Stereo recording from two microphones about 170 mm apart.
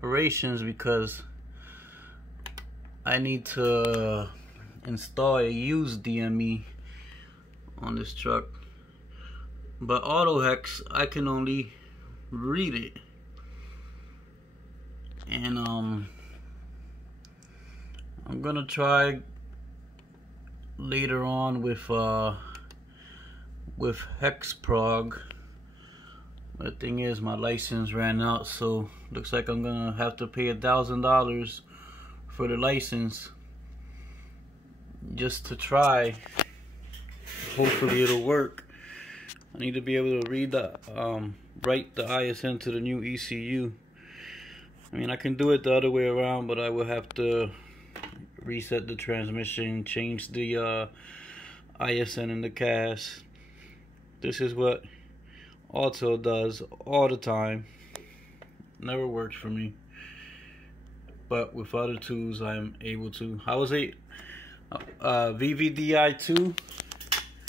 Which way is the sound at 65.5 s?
Centre (ahead or behind).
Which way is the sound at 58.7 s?
5° left (ahead or behind).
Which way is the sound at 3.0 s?
10° right (ahead or behind).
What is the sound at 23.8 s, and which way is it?
Speech, 15° right (ahead or behind).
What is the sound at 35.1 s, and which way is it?
Speech, 10° right (ahead or behind).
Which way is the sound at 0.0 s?
15° right (ahead or behind).